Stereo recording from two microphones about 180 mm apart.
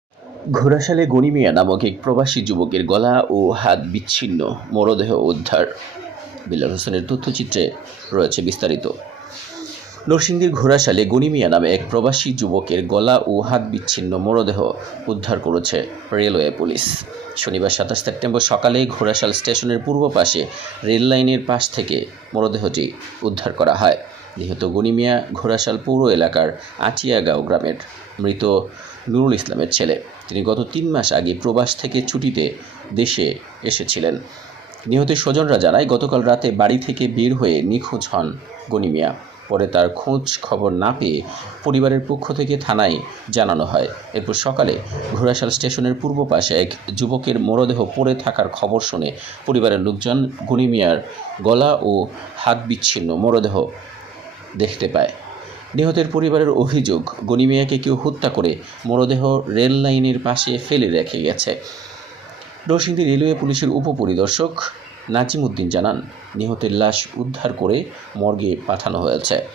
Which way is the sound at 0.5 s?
20° right (ahead or behind).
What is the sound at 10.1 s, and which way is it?
Speech, 25° right (ahead or behind).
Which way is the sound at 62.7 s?
25° right (ahead or behind).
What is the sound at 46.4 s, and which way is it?
Speech, 25° right (ahead or behind).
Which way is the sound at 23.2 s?
30° right (ahead or behind).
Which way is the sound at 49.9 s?
25° right (ahead or behind).